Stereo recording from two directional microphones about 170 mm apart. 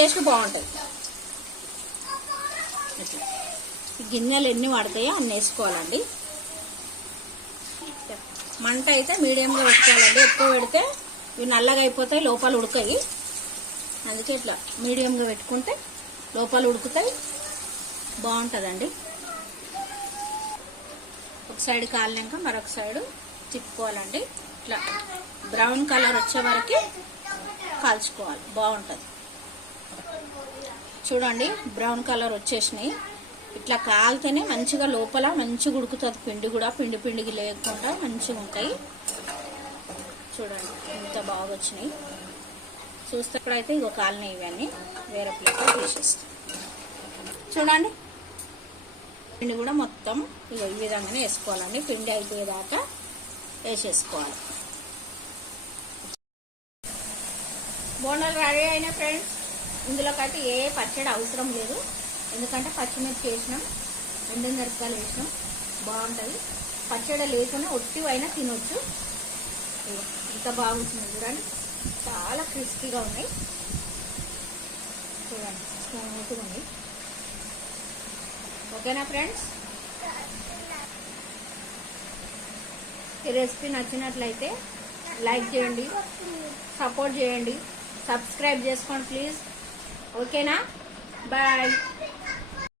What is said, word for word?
Taste బాగుంటుంది. ఇట్లా గిన్నెలు ఎన్ని పడతాయో అన్ని వేసుకోవాలండి. మంట అయితే మీడియంగా పెట్టుకోవాలండి. ఎక్కువ పెడితే ఇవి నల్లగా అయిపోతాయి, లోపల ఉడకాయి. అందుకే ఇట్లా మీడియంగా పెట్టుకుంటే లోపల ఉడుకుతాయి, బాగుంటుందండి. ఒక సైడ్ కాలినాక మరొక సైడు తిప్పుకోవాలండి. ఇట్లా బ్రౌన్ కలర్ వచ్చే వరకు కాల్చుకోవాలి, బాగుంటుంది. చూడండి బ్రౌన్ కలర్ వచ్చేసినాయి. ఇట్లా కాలితేనే మంచిగా లోపల మంచిగా ఉడుకుతుంది. పిండి కూడా పిండి పిండికి లేకుండా మంచిగా ఉంటాయి. చూడండి ఎంత బాగా వచ్చినాయి. చూస్తే ఇప్పుడైతే ఇగో కాలినాయి. ఇవన్నీ వేరే ప్లేట్లో తీసేస్తాం. చూడండి పిండి కూడా మొత్తం ఇగో ఈ విధంగానే వేసుకోవాలండి. పిండి అయిపోయేదాకా వేసేసుకోవాలి. బోండాలు రెడీ అయినాయి ఫ్రెండ్స్. ఇందులోకైతే ఏ పచ్చడి అవసరం లేదు, ఎందుకంటే పచ్చిమిర్చి వేసినాం, ఎండు మిరపకాయలు వేసినాం, బాగుంటుంది. పచ్చడి లేకుండా ఒట్టివైనా తినొచ్చు. ఇంత బాగుంటుంది చూడండి, చాలా క్రిస్పీగా ఉన్నాయి. చూడండి స్మూత్గా ఉంది. ఓకేనా ఫ్రెండ్స్, ఈ రెసిపీ నచ్చినట్లయితే లైక్ చేయండి, సపోర్ట్ చేయండి, సబ్స్క్రైబ్ చేసుకోండి ప్లీజ్. ఓకేనా, బాయ్.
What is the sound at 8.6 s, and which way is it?
Speech, 25° right (ahead or behind).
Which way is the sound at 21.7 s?
45° right (ahead or behind).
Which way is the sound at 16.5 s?
40° right (ahead or behind).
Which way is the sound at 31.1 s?
40° right (ahead or behind).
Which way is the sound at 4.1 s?
40° right (ahead or behind).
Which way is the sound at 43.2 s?
40° right (ahead or behind).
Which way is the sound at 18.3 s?
40° right (ahead or behind).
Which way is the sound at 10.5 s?
35° right (ahead or behind).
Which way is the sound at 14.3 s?
35° right (ahead or behind).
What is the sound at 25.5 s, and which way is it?
A woman's voice, 30° right (ahead or behind).